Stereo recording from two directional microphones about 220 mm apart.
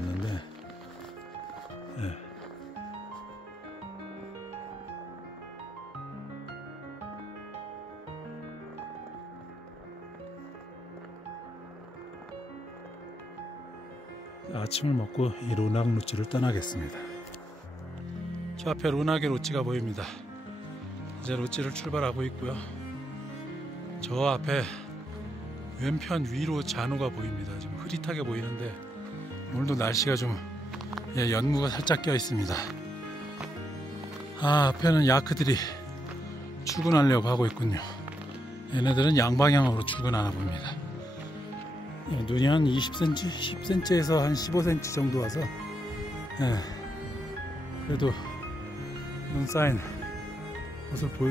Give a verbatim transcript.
있는데, 네. 아침을 먹고 이 루낙 루치를 떠나겠습니다. 저 앞에 루낙의 루치가 보입니다. 이제 루치를 출발하고 있고요. 저 앞에 왼편 위로 잔우가 보입니다. 좀 흐릿하게 보이는데 오늘도 날씨가 좀 예, 연무가 살짝 껴 있습니다. 아, 앞에는 야크들이 출근하려고 하고 있군요. 얘네들은 양방향으로 출근하나 봅니다. 예, 눈이 한 이십 센티미터, 십 센티미터에서 한 십오 센티미터 정도 와서 예, 그래도 눈 쌓인 모습을 보여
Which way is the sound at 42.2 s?
20° left (ahead or behind).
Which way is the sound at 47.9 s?
20° left (ahead or behind).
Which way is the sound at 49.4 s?
10° left (ahead or behind).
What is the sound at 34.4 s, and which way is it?
Speech, 20° left (ahead or behind).